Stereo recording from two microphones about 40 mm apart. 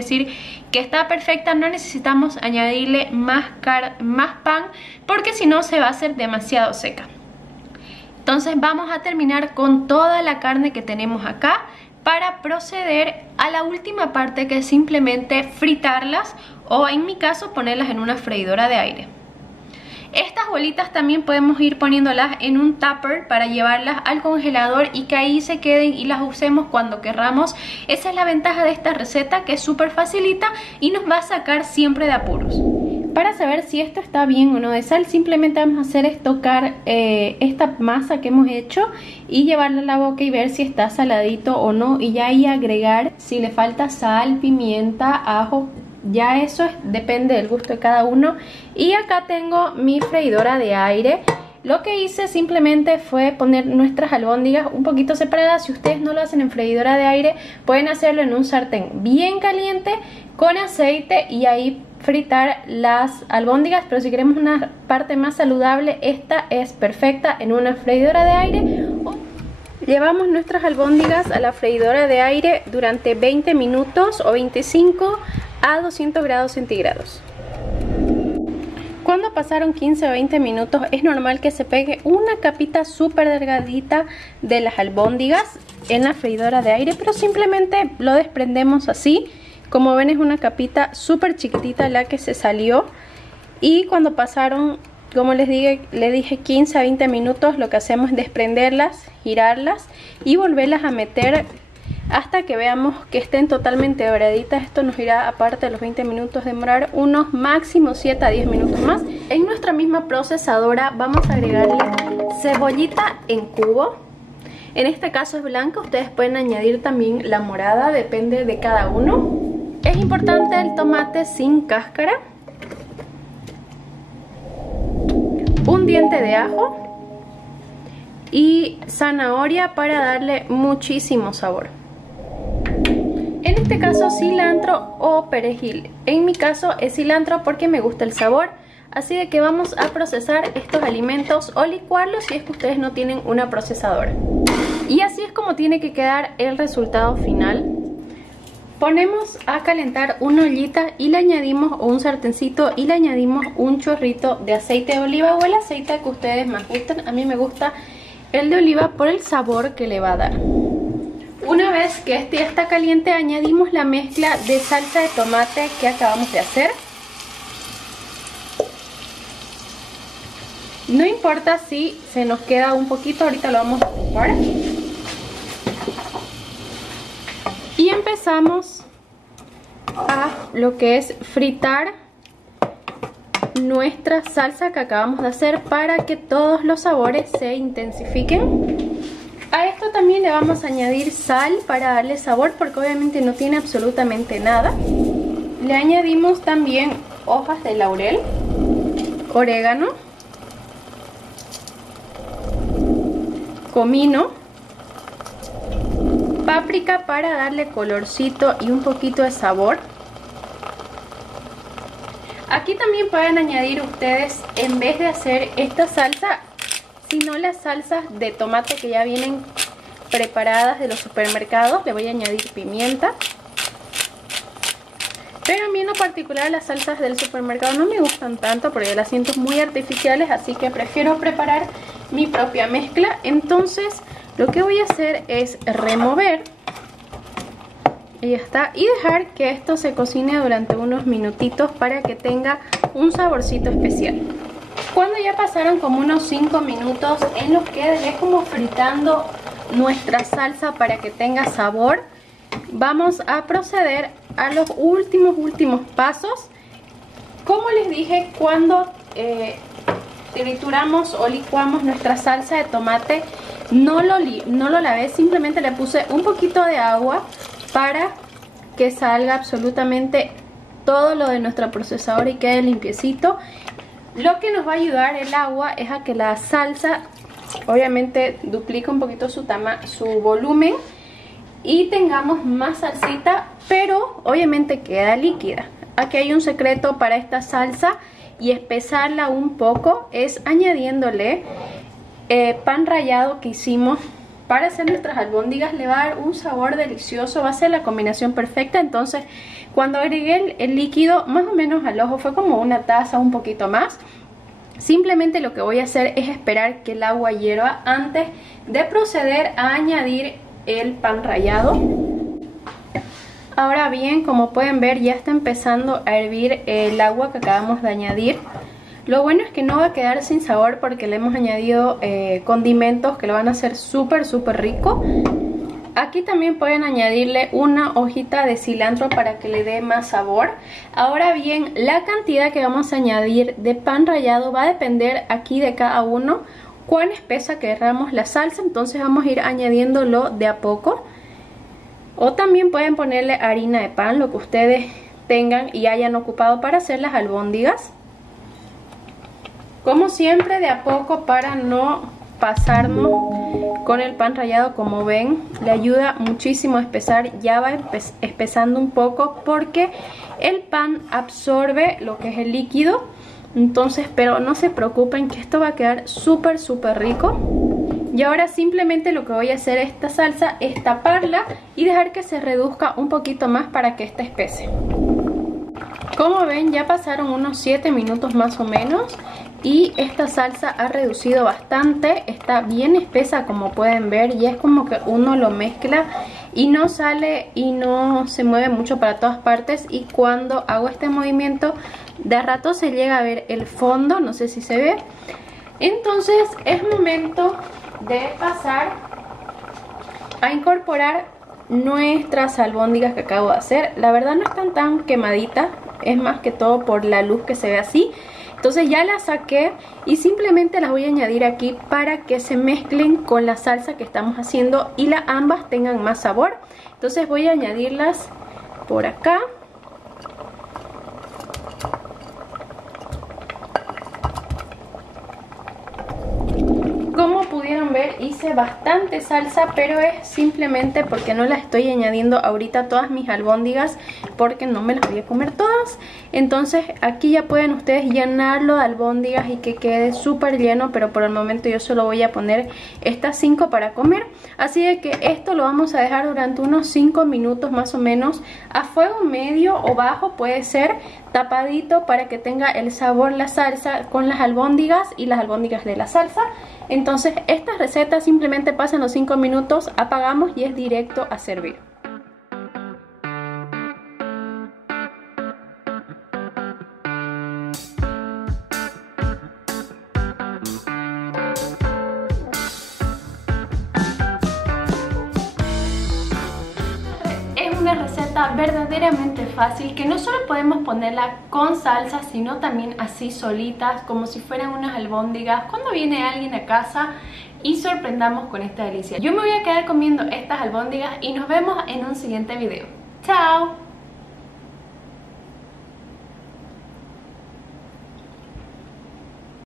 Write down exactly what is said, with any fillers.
decir que está perfecta, no necesitamos añadirle más, más pan porque si no se va a hacer demasiado seca. Entonces vamos a terminar con toda la carne que tenemos acá para proceder a la última parte, que es simplemente fritarlas o en mi caso ponerlas en una freidora de aire. Estas bolitas también podemos ir poniéndolas en un tupper para llevarlas al congelador y que ahí se queden y las usemos cuando querramos. Esa es la ventaja de esta receta, que es súper facilita y nos va a sacar siempre de apuros. Para saber si esto está bien o no de sal, simplemente vamos a hacer es tocar eh, esta masa que hemos hecho y llevarla a la boca y ver si está saladito o no, y ya ahí agregar si le falta sal, pimienta, ajo. Ya eso es, depende del gusto de cada uno. Y acá tengo mi freidora de aire. Lo que hice simplemente fue poner nuestras albóndigas un poquito separadas. Si ustedes no lo hacen en freidora de aire, pueden hacerlo en un sartén bien caliente con aceite y ahí fritar las albóndigas. Pero si queremos una parte más saludable, esta es perfecta en una freidora de aire. Llevamos nuestras albóndigas a la freidora de aire durante veinte minutos o veinticinco a doscientos grados centígrados. Cuando pasaron quince o veinte minutos es normal que se pegue una capita súper delgadita de las albóndigas en la freidora de aire, pero simplemente lo desprendemos así. Como ven, es una capita súper chiquitita la que se salió. Y cuando pasaron, como les dije, le dije quince a veinte minutos, lo que hacemos es desprenderlas, girarlas y volverlas a meter hasta que veamos que estén totalmente doraditas. Esto nos irá, aparte de los veinte minutos, demorar unos máximo siete a diez minutos más. En nuestra misma procesadora vamos a agregarle cebollita en cubo. En este caso es blanca, ustedes pueden añadir también la morada, depende de cada uno. Es importante el tomate sin cáscara. Un diente de ajo y zanahoria para darle muchísimo sabor. En este caso cilantro o perejil. En mi caso es cilantro porque me gusta el sabor. Así de que vamos a procesar estos alimentos o licuarlos si es que ustedes no tienen una procesadora. Y así es como tiene que quedar el resultado final. Ponemos a calentar una ollita y le añadimos, o un sartencito, y le añadimos un chorrito de aceite de oliva o el aceite que ustedes más gusten. A mí me gusta el de oliva por el sabor que le va a dar. Una vez que este ya está caliente, añadimos la mezcla de salsa de tomate que acabamos de hacer. No importa si se nos queda un poquito, ahorita lo vamos a probar. Y empezamos a lo que es fritar nuestra salsa que acabamos de hacer para que todos los sabores se intensifiquen. A esto también le vamos a añadir sal para darle sabor, porque obviamente no tiene absolutamente nada. Le añadimos también hojas de laurel, orégano, comino, páprica para darle colorcito y un poquito de sabor. Aquí también pueden añadir ustedes, en vez de hacer esta salsa, sino las salsas de tomate que ya vienen preparadas de los supermercados, le voy a añadir pimienta. Pero a mí en lo particular las salsas del supermercado no me gustan tanto porque las siento muy artificiales, así que prefiero preparar mi propia mezcla. Entonces lo que voy a hacer es remover, y ya está, y dejar que esto se cocine durante unos minutitos para que tenga un saborcito especial. Cuando ya pasaron como unos cinco minutos en los que dejé como fritando nuestra salsa para que tenga sabor, vamos a proceder a los últimos últimos pasos, Como les dije, cuando eh, trituramos o licuamos nuestra salsa de tomate, no lo, no lo lavé, simplemente le puse un poquito de agua para que salga absolutamente todo lo de nuestro procesador y quede limpiecito. Lo que nos va a ayudar el agua es a que la salsa obviamente duplique un poquito su, tama su volumen y tengamos más salsita, pero obviamente queda líquida. Aquí hay un secreto para esta salsa y espesarla un poco, es añadiéndole eh, pan rallado que hicimos para hacer nuestras albóndigas. Le va a dar un sabor delicioso, va a ser la combinación perfecta. Entonces cuando agregué el, el líquido, más o menos al ojo fue como una taza, un poquito más. Simplemente lo que voy a hacer es esperar que el agua hierva antes de proceder a añadir el pan rallado. Ahora bien, como pueden ver, ya está empezando a hervir el agua que acabamos de añadir. Lo bueno es que no va a quedar sin sabor porque le hemos añadido eh, condimentos que lo van a hacer súper súper rico. Aquí también pueden añadirle una hojita de cilantro para que le dé más sabor. Ahora bien, la cantidad que vamos a añadir de pan rallado va a depender aquí de cada uno cuán espesa queramos la salsa. Entonces vamos a ir añadiéndolo de a poco. O también pueden ponerle harina de pan, lo que ustedes tengan y hayan ocupado para hacer las albóndigas. Como siempre, de a poco para no pasarnos con el pan rallado. Como ven, le ayuda muchísimo a espesar. Ya va espesando un poco porque el pan absorbe lo que es el líquido. Entonces, pero no se preocupen que esto va a quedar súper súper rico. Y ahora simplemente lo que voy a hacer a esta salsa es taparla y dejar que se reduzca un poquito más para que esta espese. Como ven, ya pasaron unos siete minutos más o menos y esta salsa ha reducido bastante. Está bien espesa, como pueden ver, y es como que uno lo mezcla y no sale y no se mueve mucho para todas partes. Y cuando hago este movimiento, de rato se llega a ver el fondo, no sé si se ve. Entonces es momento de pasar a incorporar nuestras albóndigas que acabo de hacer. La verdad no están tan quemaditas, es más que todo por la luz que se ve así. Entonces ya las saqué y simplemente las voy a añadir aquí para que se mezclen con la salsa que estamos haciendo y la, ambas tengan más sabor. Entonces voy a añadirlas por acá. Como pudieron ver, hice bastante salsa, pero es simplemente porque no la estoy añadiendo ahorita todas mis albóndigas, porque no me las voy a comer todas. Entonces aquí ya pueden ustedes llenarlo de albóndigas y que quede súper lleno, pero por el momento yo solo voy a poner estas cinco para comer. Así de que esto lo vamos a dejar durante unos cinco minutos más o menos, a fuego medio o bajo, puede ser, tapadito, para que tenga el sabor la salsa con las albóndigas y las albóndigas de la salsa. Entonces esta receta simplemente pasan los cinco minutos, apagamos y es directo a servir. Es una receta verdaderamente fácil que no solo podemos ponerla con salsa, sino también así solitas, como si fueran unas albóndigas, cuando viene alguien a casa y sorprendamos con esta delicia. Yo me voy a quedar comiendo estas albóndigas y nos vemos en un siguiente video. ¡Chao!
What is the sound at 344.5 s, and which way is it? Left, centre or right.
A woman's voice, right.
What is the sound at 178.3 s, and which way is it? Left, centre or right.
Speech, centre.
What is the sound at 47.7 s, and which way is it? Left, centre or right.
A woman's voice, centre.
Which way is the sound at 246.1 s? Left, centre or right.
Centre.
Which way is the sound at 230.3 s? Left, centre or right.
Centre.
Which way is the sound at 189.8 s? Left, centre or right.
Right.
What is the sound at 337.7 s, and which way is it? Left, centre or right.
A woman's voice, centre.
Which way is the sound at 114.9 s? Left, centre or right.
Right.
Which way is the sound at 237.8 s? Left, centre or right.
Centre.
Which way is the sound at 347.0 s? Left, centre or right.
Centre.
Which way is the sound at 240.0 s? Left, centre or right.
Centre.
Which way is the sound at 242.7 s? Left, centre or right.
Centre.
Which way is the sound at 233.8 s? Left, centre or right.
Centre.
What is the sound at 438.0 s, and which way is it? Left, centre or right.
A woman's voice, centre.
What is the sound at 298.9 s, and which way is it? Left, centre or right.
A woman's voice, right.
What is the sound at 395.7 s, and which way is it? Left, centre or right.
A woman's voice, right.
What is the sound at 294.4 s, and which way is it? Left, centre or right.
A woman's voice, right.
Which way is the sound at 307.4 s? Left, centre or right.
Centre.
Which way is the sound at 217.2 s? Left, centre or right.
Centre.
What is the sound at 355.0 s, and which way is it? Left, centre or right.
A woman's voice, centre.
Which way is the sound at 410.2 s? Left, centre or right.
Centre.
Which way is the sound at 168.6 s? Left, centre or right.
Centre.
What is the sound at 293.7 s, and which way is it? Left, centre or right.
A woman's voice, centre.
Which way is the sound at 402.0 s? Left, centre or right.
Centre.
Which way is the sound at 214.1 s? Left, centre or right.
Centre.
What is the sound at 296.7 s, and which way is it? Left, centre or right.
Speech, right.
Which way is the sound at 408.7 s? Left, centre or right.
Centre.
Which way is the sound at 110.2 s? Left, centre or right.
Right.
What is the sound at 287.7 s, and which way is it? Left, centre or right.
Speech, right.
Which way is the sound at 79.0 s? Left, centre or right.
Centre.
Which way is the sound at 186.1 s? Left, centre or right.
Centre.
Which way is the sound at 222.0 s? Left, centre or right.
Centre.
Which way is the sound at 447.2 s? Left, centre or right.
Centre.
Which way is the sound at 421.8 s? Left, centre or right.
Centre.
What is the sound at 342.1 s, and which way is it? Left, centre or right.
A woman's voice, centre.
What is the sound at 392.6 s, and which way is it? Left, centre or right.
A woman's voice, right.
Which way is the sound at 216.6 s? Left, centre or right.
Centre.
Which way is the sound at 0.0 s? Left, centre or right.
Centre.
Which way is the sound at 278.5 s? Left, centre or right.
Centre.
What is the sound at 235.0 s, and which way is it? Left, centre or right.
Speech, centre.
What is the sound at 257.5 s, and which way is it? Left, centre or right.
A woman's voice, centre.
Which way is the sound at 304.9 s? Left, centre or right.
Centre.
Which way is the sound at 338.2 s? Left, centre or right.
Centre.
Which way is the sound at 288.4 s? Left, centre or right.
Centre.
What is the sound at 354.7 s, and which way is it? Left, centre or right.
A woman's voice, centre.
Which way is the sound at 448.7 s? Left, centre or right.
Right.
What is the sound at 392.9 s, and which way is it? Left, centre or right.
Speech, centre.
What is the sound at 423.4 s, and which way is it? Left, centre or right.
Cutlery, centre.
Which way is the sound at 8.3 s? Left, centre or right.
Centre.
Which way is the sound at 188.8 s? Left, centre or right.
Centre.